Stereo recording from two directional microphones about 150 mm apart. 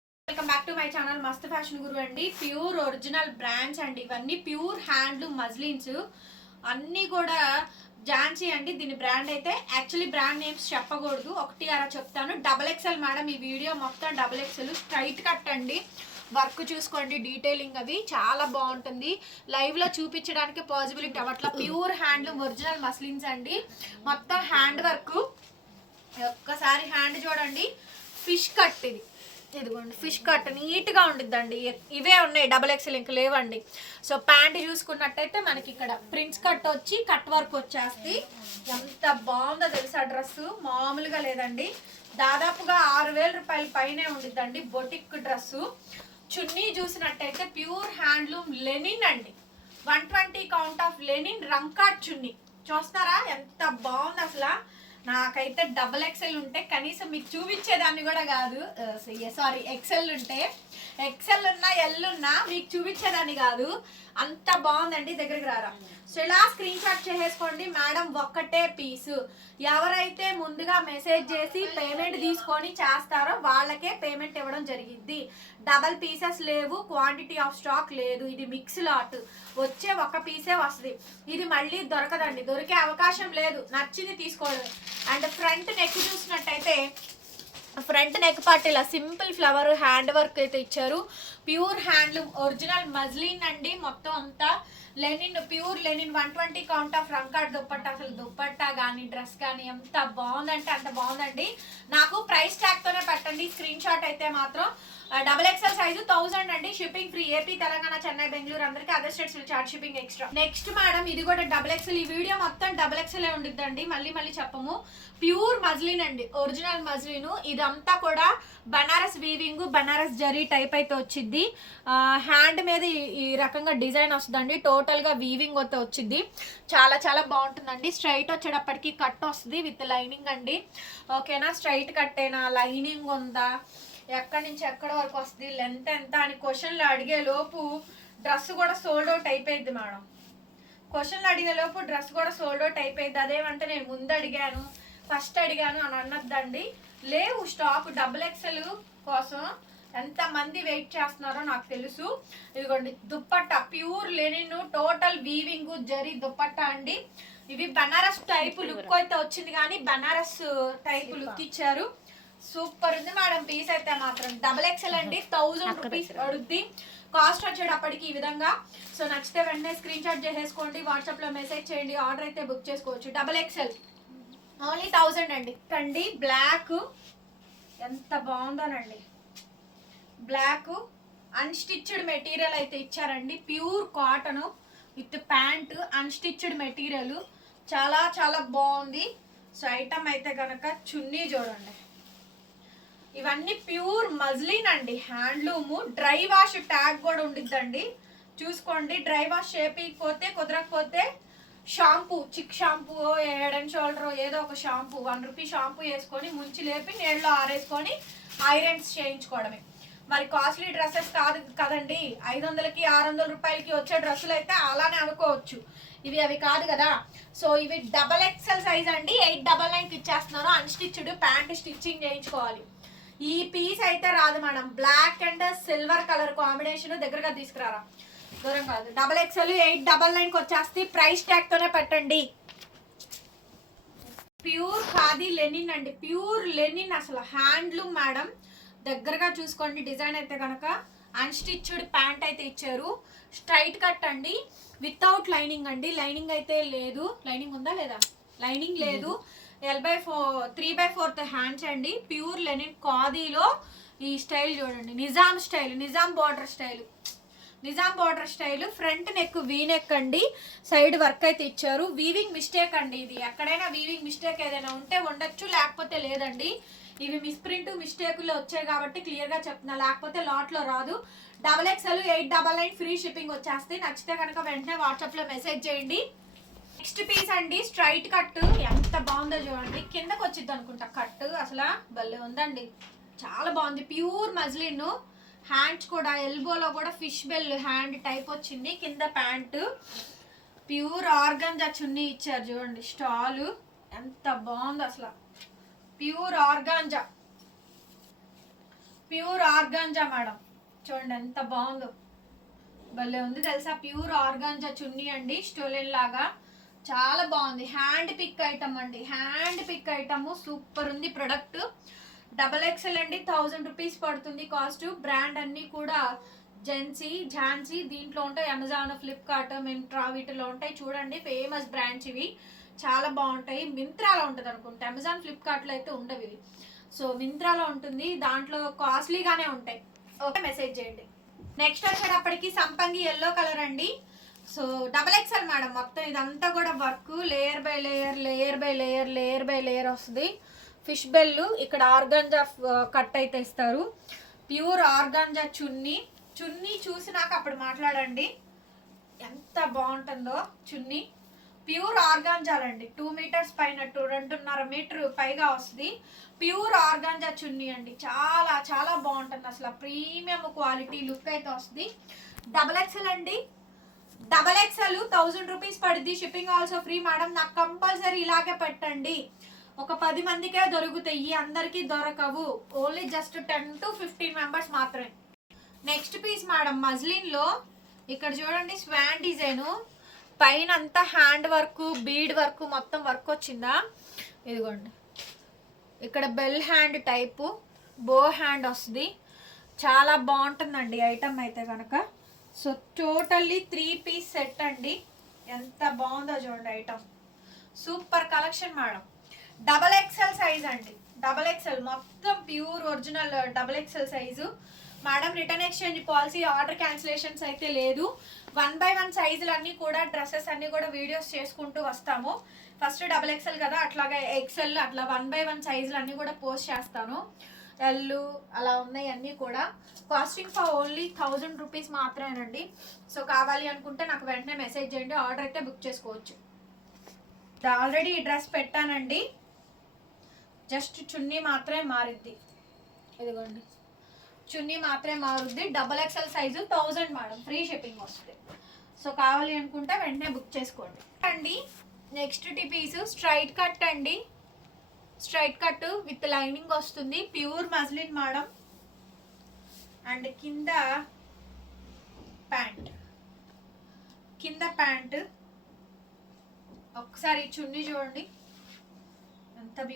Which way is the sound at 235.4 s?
10° right (ahead or behind).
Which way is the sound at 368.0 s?
15° right (ahead or behind).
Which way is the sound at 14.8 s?
10° right (ahead or behind).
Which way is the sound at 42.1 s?
15° right (ahead or behind).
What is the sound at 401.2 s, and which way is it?
A woman's voice, 15° right (ahead or behind).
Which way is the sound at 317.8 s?
15° right (ahead or behind).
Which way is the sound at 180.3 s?
15° right (ahead or behind).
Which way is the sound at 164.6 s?
15° right (ahead or behind).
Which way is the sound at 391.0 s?
15° right (ahead or behind).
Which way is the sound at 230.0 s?
20° right (ahead or behind).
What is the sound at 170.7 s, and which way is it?
A woman's voice, 15° right (ahead or behind).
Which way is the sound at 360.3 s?
15° right (ahead or behind).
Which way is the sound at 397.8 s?
15° right (ahead or behind).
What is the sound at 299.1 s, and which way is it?
A woman's voice, 15° right (ahead or behind).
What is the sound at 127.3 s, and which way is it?
A woman's voice, centre (ahead or behind).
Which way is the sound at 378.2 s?
10° right (ahead or behind).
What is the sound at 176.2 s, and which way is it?
Speech, 5° right (ahead or behind).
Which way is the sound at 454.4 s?
20° right (ahead or behind).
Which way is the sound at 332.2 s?
15° right (ahead or behind).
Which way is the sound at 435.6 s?
15° right (ahead or behind).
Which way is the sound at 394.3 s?
20° right (ahead or behind).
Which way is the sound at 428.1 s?
15° right (ahead or behind).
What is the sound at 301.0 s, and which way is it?
A woman's voice, 15° right (ahead or behind).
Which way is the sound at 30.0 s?
10° right (ahead or behind).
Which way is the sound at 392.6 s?
35° right (ahead or behind).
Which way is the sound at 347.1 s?
20° right (ahead or behind).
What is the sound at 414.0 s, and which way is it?
A woman's voice, 15° right (ahead or behind).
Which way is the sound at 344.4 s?
25° right (ahead or behind).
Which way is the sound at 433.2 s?
25° right (ahead or behind).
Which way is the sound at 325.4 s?
15° right (ahead or behind).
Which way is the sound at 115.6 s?
10° right (ahead or behind).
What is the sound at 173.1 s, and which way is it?
Speech, 5° right (ahead or behind).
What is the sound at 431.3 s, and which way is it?
A woman's voice, 20° right (ahead or behind).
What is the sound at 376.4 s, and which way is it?
A woman's voice, 15° right (ahead or behind).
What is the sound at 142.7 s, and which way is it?
A woman's voice, 15° right (ahead or behind).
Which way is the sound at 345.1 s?
30° right (ahead or behind).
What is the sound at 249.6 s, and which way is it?
A woman's voice, 10° right (ahead or behind).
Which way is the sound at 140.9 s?
15° right (ahead or behind).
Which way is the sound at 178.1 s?
10° right (ahead or behind).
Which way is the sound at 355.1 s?
15° right (ahead or behind).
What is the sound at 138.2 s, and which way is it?
A woman's voice, 15° right (ahead or behind).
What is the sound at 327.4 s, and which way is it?
A woman's voice, 15° right (ahead or behind).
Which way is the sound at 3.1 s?
10° right (ahead or behind).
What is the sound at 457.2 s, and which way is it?
A woman's voice, 15° right (ahead or behind).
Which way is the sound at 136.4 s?
10° right (ahead or behind).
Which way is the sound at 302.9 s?
10° right (ahead or behind).